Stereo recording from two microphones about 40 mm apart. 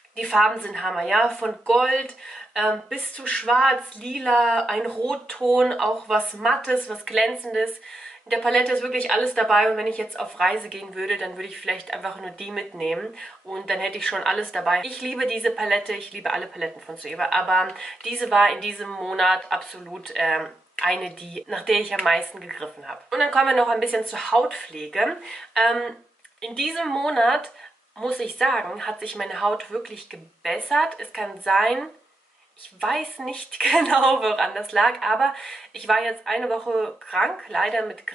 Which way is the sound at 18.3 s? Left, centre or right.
Centre.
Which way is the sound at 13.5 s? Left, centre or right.
Centre.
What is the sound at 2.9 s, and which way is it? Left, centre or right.
Speech, left.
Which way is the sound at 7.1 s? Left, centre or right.
Centre.